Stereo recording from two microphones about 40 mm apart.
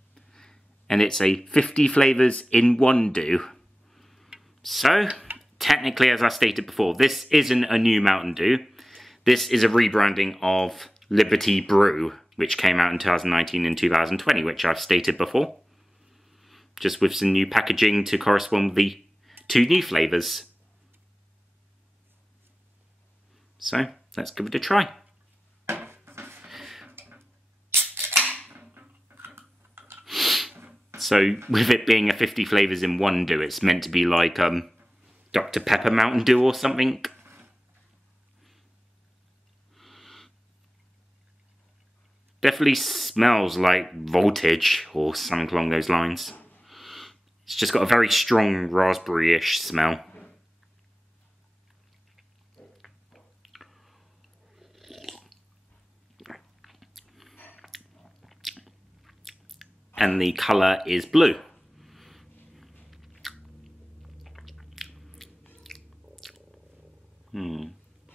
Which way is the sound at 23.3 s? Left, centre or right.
Centre.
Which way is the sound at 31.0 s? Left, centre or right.
Centre.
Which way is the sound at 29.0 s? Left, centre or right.
Right.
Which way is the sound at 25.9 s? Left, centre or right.
Right.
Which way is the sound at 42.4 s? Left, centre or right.
Centre.